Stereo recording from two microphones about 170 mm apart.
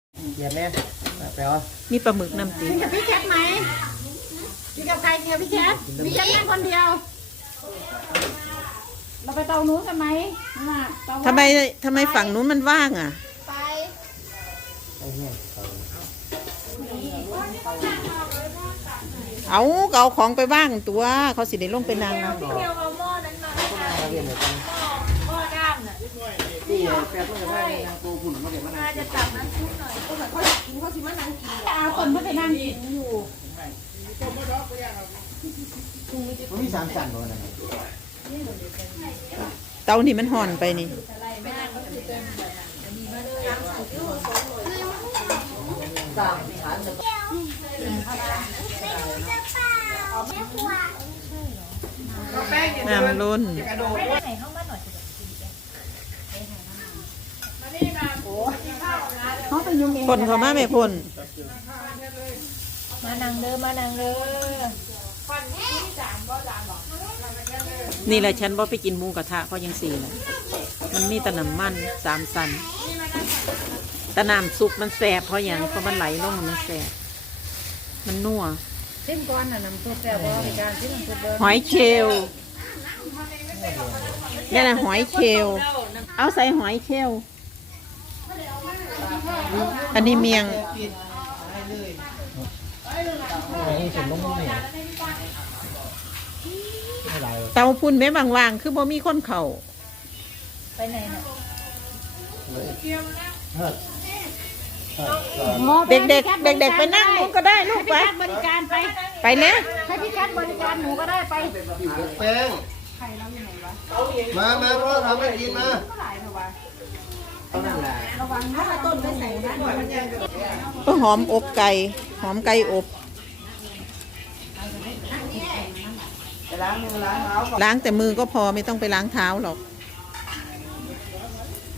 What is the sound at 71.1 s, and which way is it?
Speech, 5° left (ahead or behind).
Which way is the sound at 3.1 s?
90° left.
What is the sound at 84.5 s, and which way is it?
Speech, 5° right (ahead or behind).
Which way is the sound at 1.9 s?
Centre (ahead or behind).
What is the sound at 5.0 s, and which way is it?
A woman's voice, 90° left.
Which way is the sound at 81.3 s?
10° right (ahead or behind).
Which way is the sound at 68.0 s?
Centre (ahead or behind).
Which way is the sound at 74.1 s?
Centre (ahead or behind).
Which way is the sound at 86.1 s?
15° left (ahead or behind).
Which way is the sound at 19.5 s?
5° right (ahead or behind).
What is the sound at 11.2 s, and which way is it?
Speech, centre (ahead or behind).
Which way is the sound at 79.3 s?
55° right (ahead or behind).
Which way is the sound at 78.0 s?
5° right (ahead or behind).